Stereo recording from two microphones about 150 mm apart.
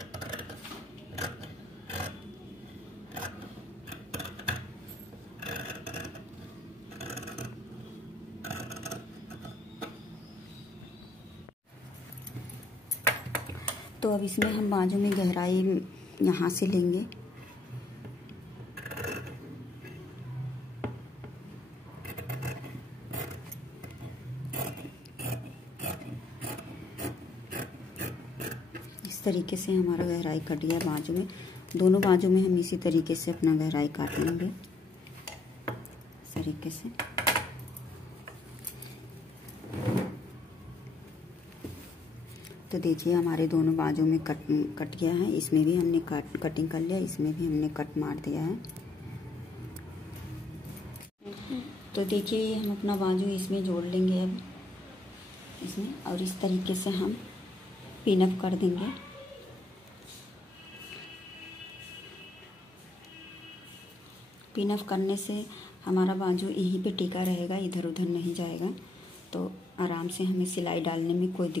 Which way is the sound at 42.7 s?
20° left (ahead or behind).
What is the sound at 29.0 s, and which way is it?
Speech, 25° left (ahead or behind).